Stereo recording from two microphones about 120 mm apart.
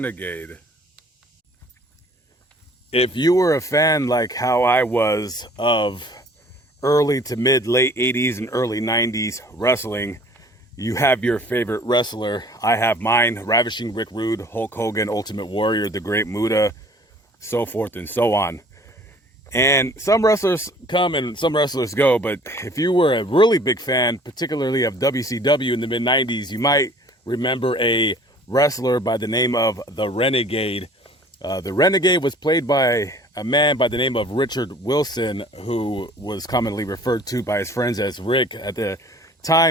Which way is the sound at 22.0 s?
15° left (ahead or behind).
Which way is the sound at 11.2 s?
10° left (ahead or behind).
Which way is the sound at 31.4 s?
35° left (ahead or behind).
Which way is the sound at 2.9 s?
55° left (ahead or behind).